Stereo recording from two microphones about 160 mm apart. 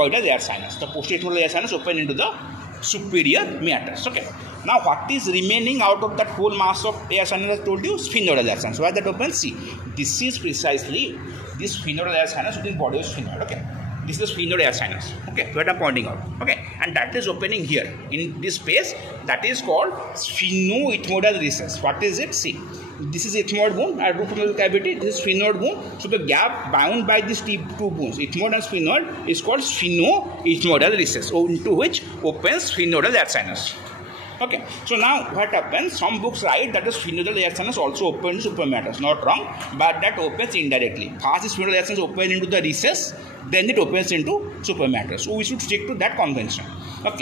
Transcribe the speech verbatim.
They are sinus. The posterior layer sinus open into the superior meatus. Okay. Now what is remaining out of that whole mass of air sinus? I told you sphenoidal air sinus. Where that opens? See, this is precisely this sphenoidal air sinus within body of sphenoid. Okay. This is the sphenoid air sinus. Okay. What I'm pointing out. Okay. And that is opening here in this space. That is called sphenoethmoidal recess. What is it? See. This is ethmoid bone at root of the cavity. This is sphenoid bone. So the gap bound by these two bones, ethmoid and sphenoid, is called sphenoethmoidal recess, into which opens sphenoidal air sinus. Okay. So now what happens? Some books write that the sphenoidal air sinus also opens into suprameatus. Not wrong, but that opens indirectly. First, the sphenoidal air sinus opens into the recess, then it opens into suprameatus. So we should stick to that convention. Okay.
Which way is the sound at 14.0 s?
45° right (ahead or behind).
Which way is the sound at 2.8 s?
35° right (ahead or behind).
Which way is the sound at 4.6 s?
55° right (ahead or behind).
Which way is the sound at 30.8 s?
35° right (ahead or behind).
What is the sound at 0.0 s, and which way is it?
A man's voice, 45° right (ahead or behind).